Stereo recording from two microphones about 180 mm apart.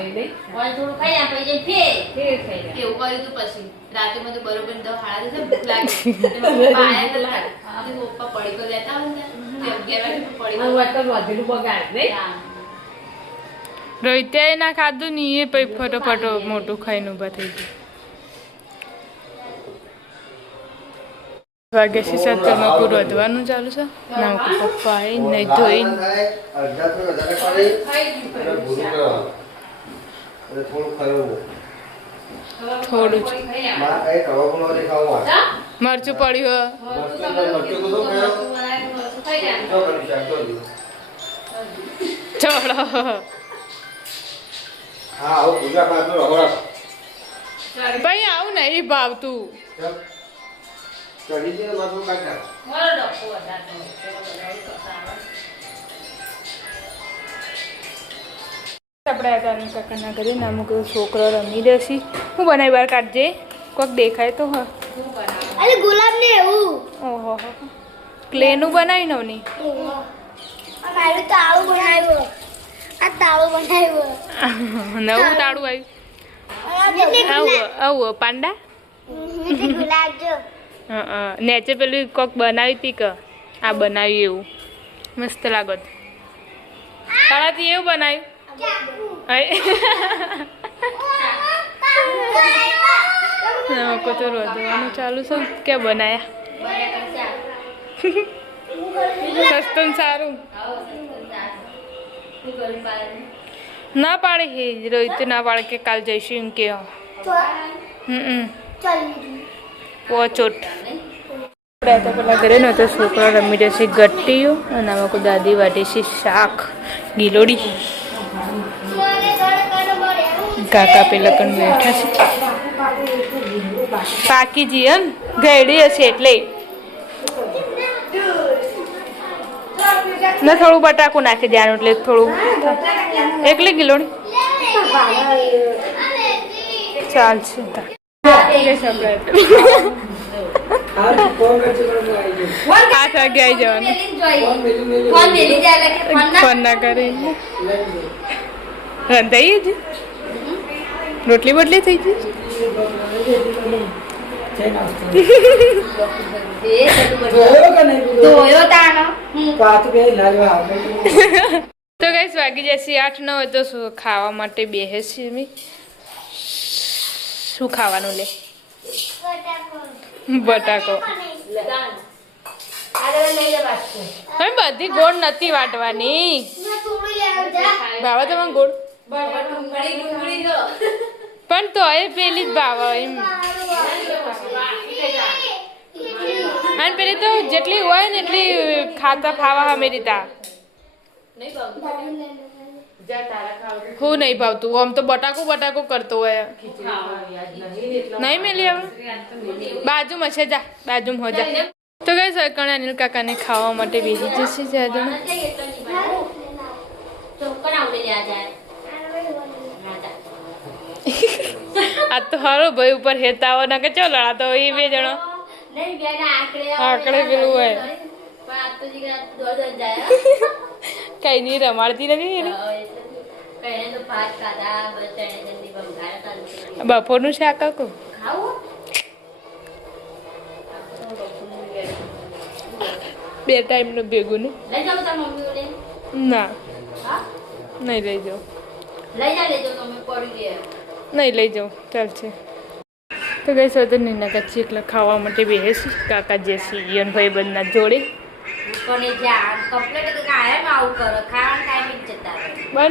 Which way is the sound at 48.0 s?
15° left (ahead or behind).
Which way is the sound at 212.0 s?
5° right (ahead or behind).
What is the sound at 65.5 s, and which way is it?
A child's voice, 35° right (ahead or behind).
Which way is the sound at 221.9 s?
15° left (ahead or behind).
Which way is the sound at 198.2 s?
10° left (ahead or behind).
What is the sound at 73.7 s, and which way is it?
A child's voice, 25° right (ahead or behind).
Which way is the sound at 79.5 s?
15° left (ahead or behind).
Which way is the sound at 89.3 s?
10° right (ahead or behind).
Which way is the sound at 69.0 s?
Centre (ahead or behind).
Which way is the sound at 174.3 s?
Centre (ahead or behind).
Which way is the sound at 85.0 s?
10° right (ahead or behind).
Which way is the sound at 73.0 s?
40° right (ahead or behind).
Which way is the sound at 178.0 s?
15° left (ahead or behind).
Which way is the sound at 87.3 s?
Centre (ahead or behind).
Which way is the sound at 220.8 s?
25° left (ahead or behind).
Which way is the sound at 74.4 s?
15° right (ahead or behind).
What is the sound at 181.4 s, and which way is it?
A woman's voice, centre (ahead or behind).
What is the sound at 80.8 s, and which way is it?
A woman's voice, centre (ahead or behind).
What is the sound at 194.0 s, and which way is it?
Speech, 5° left (ahead or behind).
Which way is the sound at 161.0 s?
Centre (ahead or behind).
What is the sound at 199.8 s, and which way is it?
A woman's voice, 5° left (ahead or behind).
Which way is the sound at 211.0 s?
10° left (ahead or behind).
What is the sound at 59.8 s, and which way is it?
Speech, 10° right (ahead or behind).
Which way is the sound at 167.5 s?
10° left (ahead or behind).